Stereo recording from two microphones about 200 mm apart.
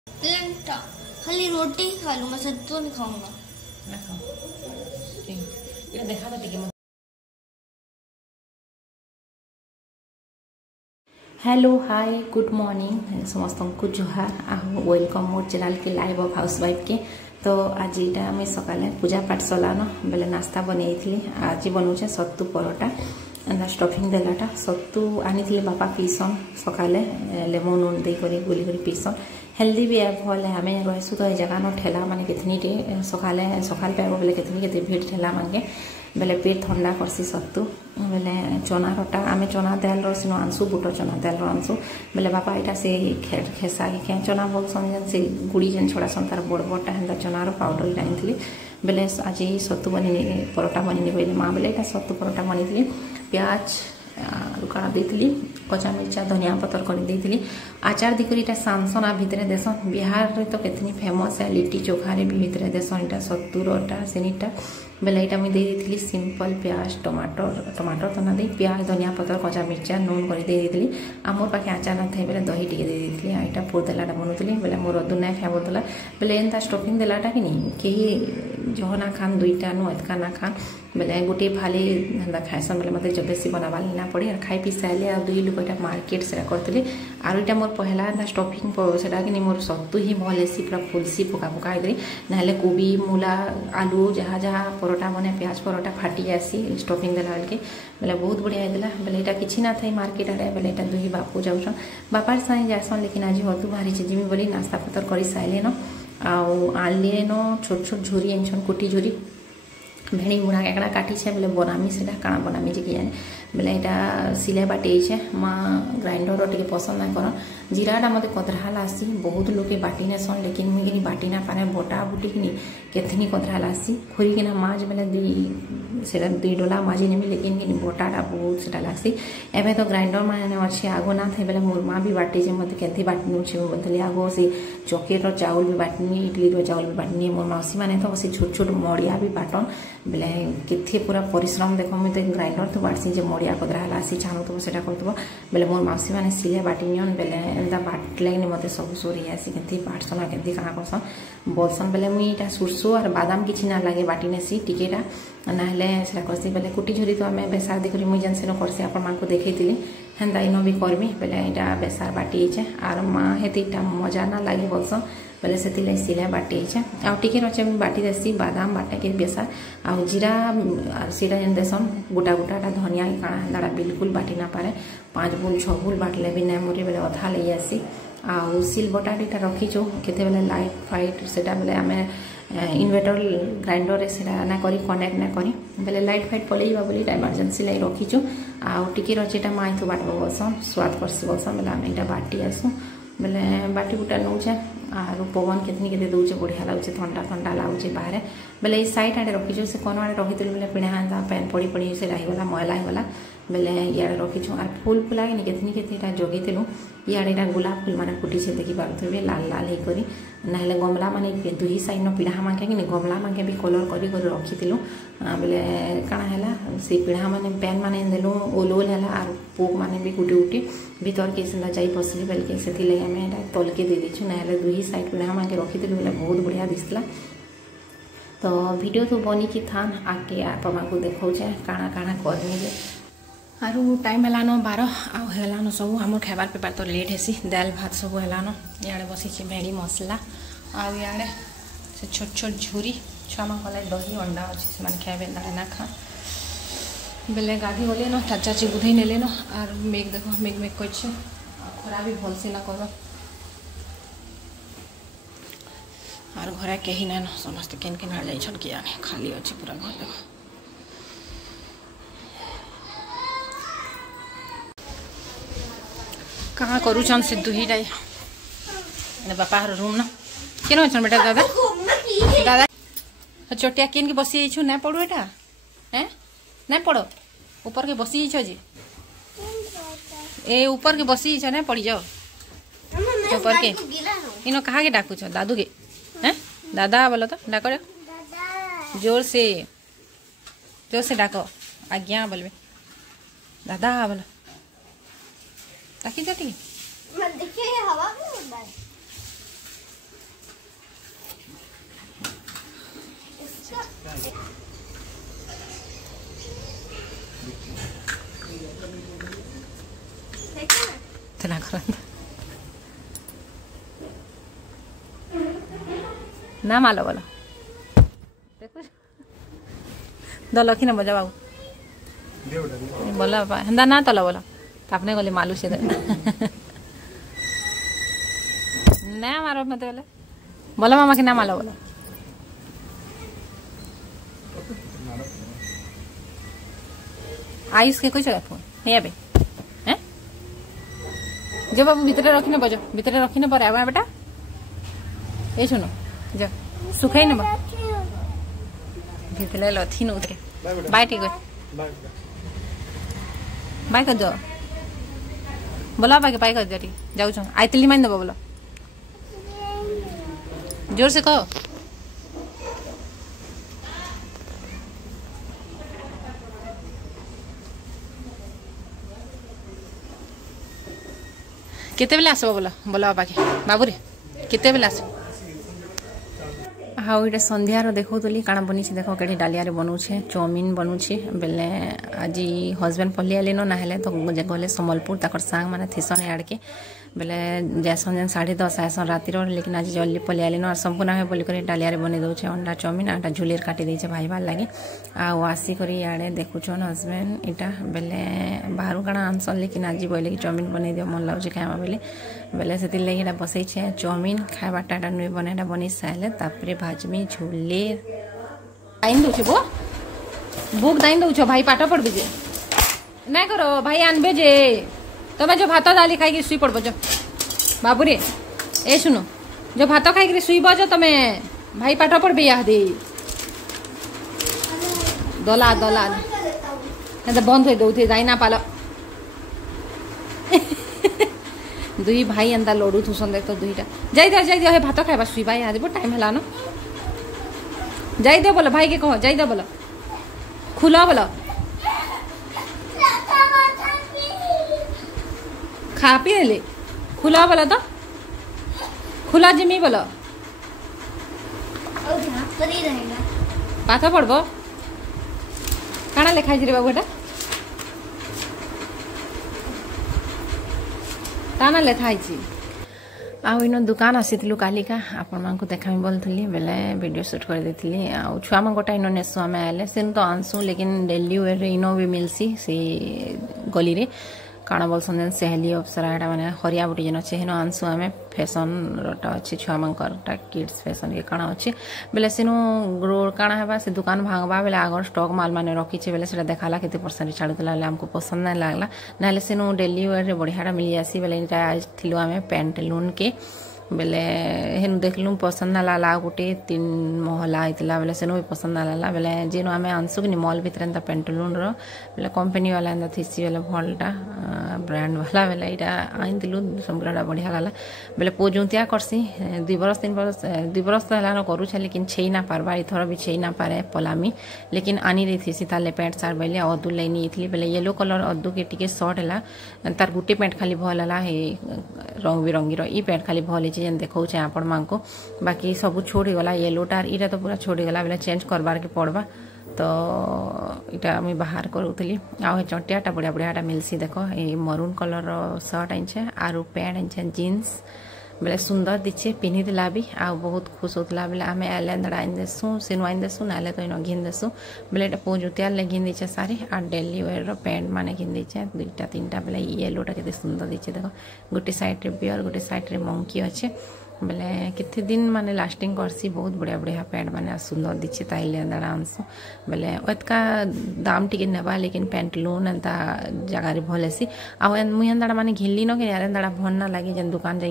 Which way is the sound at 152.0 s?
10° left (ahead or behind).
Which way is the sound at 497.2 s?
Centre (ahead or behind).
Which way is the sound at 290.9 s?
10° right (ahead or behind).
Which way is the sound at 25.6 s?
10° left (ahead or behind).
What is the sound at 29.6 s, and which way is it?
A woman's voice, 10° left (ahead or behind).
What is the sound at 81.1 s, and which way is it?
A woman's voice, 5° left (ahead or behind).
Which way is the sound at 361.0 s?
15° right (ahead or behind).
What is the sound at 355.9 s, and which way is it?
A woman's voice, 10° left (ahead or behind).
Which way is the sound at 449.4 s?
Centre (ahead or behind).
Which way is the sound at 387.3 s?
5° left (ahead or behind).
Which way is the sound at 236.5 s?
Centre (ahead or behind).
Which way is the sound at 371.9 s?
Centre (ahead or behind).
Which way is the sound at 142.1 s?
15° left (ahead or behind).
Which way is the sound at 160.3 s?
10° left (ahead or behind).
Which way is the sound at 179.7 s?
5° left (ahead or behind).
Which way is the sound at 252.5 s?
20° right (ahead or behind).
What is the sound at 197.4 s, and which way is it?
A woman's voice, 5° left (ahead or behind).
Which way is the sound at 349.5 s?
10° left (ahead or behind).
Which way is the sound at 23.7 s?
10° left (ahead or behind).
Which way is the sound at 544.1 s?
5° left (ahead or behind).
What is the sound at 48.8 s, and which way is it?
A woman's voice, 5° left (ahead or behind).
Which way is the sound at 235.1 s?
10° right (ahead or behind).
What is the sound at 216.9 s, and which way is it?
A woman's voice, 5° left (ahead or behind).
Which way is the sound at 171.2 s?
10° left (ahead or behind).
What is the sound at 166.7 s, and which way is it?
A woman's voice, 5° left (ahead or behind).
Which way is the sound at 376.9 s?
5° left (ahead or behind).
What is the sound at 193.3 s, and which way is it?
A woman's voice, 10° left (ahead or behind).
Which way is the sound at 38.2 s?
10° left (ahead or behind).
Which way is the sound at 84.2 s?
5° left (ahead or behind).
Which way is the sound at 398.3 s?
Centre (ahead or behind).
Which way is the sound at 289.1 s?
10° right (ahead or behind).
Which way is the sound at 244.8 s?
Centre (ahead or behind).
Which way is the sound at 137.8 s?
15° left (ahead or behind).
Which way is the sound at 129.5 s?
5° left (ahead or behind).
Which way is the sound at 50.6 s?
10° left (ahead or behind).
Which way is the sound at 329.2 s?
Centre (ahead or behind).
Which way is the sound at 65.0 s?
5° left (ahead or behind).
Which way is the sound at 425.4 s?
5° left (ahead or behind).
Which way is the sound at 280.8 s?
20° left (ahead or behind).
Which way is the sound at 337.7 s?
15° left (ahead or behind).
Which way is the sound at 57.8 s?
5° left (ahead or behind).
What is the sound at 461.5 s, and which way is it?
A woman's voice, 5° left (ahead or behind).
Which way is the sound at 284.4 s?
Centre (ahead or behind).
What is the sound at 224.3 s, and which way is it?
A woman's voice, 5° left (ahead or behind).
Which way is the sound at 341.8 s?
15° left (ahead or behind).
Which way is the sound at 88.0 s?
Centre (ahead or behind).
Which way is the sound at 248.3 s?
Centre (ahead or behind).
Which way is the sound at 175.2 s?
10° left (ahead or behind).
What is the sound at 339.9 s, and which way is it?
Hiccup, 5° left (ahead or behind).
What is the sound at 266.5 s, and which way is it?
A woman's voice, 10° left (ahead or behind).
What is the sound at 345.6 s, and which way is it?
A woman's voice, 20° left (ahead or behind).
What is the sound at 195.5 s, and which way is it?
A woman's voice, 10° left (ahead or behind).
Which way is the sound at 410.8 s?
5° left (ahead or behind).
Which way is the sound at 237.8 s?
15° right (ahead or behind).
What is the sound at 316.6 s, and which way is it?
Speech, 10° left (ahead or behind).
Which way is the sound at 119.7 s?
15° left (ahead or behind).